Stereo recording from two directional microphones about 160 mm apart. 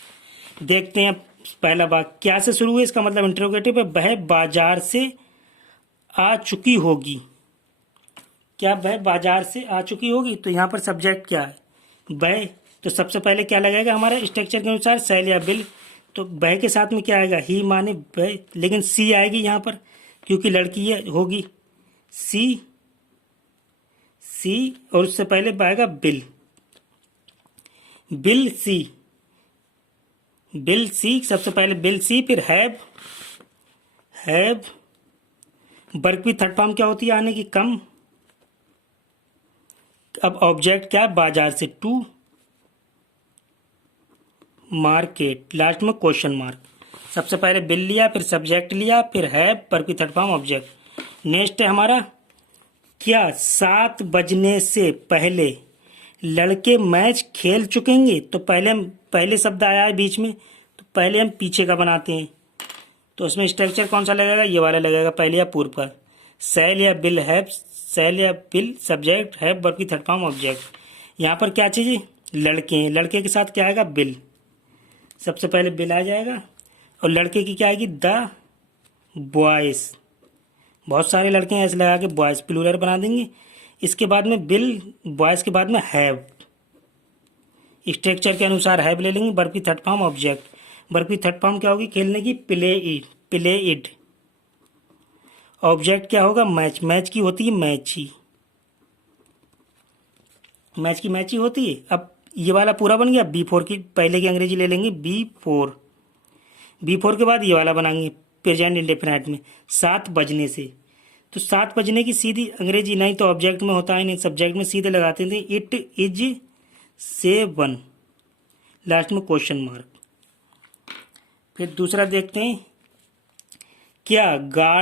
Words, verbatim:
देखते हैं पहला भाग क्या से शुरू हुआ, इसका मतलब इंटरोगेटिव है, वह बाजार से आ चुकी होगी। क्या वह बाजार से आ चुकी होगी, तो यहाँ पर सब्जेक्ट क्या है, वह। तो सबसे पहले क्या लगेगा हमारा स्ट्रक्चर के अनुसार, शैल या बिल। तो वह के साथ में क्या आएगा, ही माने वह, लेकिन सी आएगी यहाँ पर क्योंकि लड़की है होगी, सी सी और उससे पहले आएगा बिल, बिल सी, बिल सी, सबसे पहले बिल सी, फिर हैव, हैव वर्ब की थर्ड फॉर्म क्या होती है आने की, कम। अब ऑब्जेक्ट क्या है, बाजार से, टू मार्केट, लास्ट में क्वेश्चन मार्क। सबसे पहले बिल लिया, फिर सब्जेक्ट लिया, फिर है वर्ब की थर्ड फॉर्म ऑब्जेक्ट। नेक्स्ट है हमारा क्या, सात बजने से पहले लड़के मैच खेल चुकेंगे। तो पहले पहले शब्द आया है बीच में, तो पहले हम पीछे का बनाते हैं, तो उसमें स्ट्रक्चर कौन सा लगेगा, ये वाला लगेगा, पहले या पूर्व पर। शैल या बिल हैव, शैल या बिल सब्जेक्ट हैव वर्ब की थर्ड फॉर्म ऑब्जेक्ट। यहाँ पर क्या चीज़ है, लड़के हैं, लड़के के साथ क्या आएगा, बिल, सबसे पहले बिल आ जाएगा, और लड़के की क्या आएगी, द बॉयज। बहुत सारे लड़के हैं, ऐसे लगा के बॉयज प्लूरल बना देंगे। इसके बाद में बिल, बॉयज के बाद में हैव, स्ट्रक्चर के अनुसार हैव ले लेंगे, वर्ब की थर्ड फॉर्म ऑब्जेक्ट। वर्ब की थर्ड फॉर्म क्या होगी, खेलने की, play it, play it. Object क्या होगा, मैच, मैच की होती है मैच ही, मैच की मैच ही होती है। अब ये वाला पूरा बन गया, बी फोर की पहले की अंग्रेजी ले लेंगे, बी फोर, बी फोर के बाद ये वाला बनाएंगे प्रेजेंट इंडेफिनिट में, सात बजने से। तो सात बजने की सीधी अंग्रेजी नहीं तो ऑब्जेक्ट में होता है, नहीं सब्जेक्ट में सीधे लगाते थे, इट इज सेवन, लास्ट में क्वेश्चन मार्क। फिर दूसरा देखते हैं क्या, गार्ड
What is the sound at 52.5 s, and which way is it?
Speech, 55° right (ahead or behind).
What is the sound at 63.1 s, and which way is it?
Speech, 45° right (ahead or behind).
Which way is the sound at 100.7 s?
45° right (ahead or behind).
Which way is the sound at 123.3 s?
55° right (ahead or behind).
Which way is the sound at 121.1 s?
30° right (ahead or behind).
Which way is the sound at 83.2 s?
50° right (ahead or behind).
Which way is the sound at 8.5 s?
45° right (ahead or behind).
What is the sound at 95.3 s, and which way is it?
Speech, 50° right (ahead or behind).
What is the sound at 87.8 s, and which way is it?
Speech, 50° right (ahead or behind).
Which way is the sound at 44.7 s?
50° right (ahead or behind).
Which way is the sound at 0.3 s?
40° right (ahead or behind).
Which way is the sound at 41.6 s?
55° right (ahead or behind).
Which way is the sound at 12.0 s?
55° right (ahead or behind).